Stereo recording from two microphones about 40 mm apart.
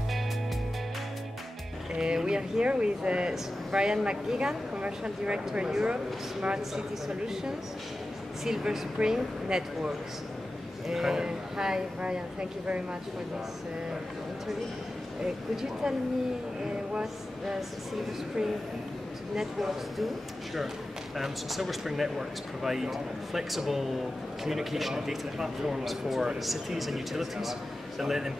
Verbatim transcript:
Uh, we are here with uh, Brian McGuigan, Commercial Director Europe, Smart City Solutions, Silver Spring Networks. Uh, hi Brian, thank you very much for this uh, interview. Uh, could you tell me uh, what does Silver Spring Networks do? Sure. Um, so Silver Spring Networks provide flexible communication and data platforms for cities and utilities that let them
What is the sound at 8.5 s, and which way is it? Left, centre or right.
Speech, centre.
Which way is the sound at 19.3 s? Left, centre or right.
Centre.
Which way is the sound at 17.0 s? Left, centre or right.
Centre.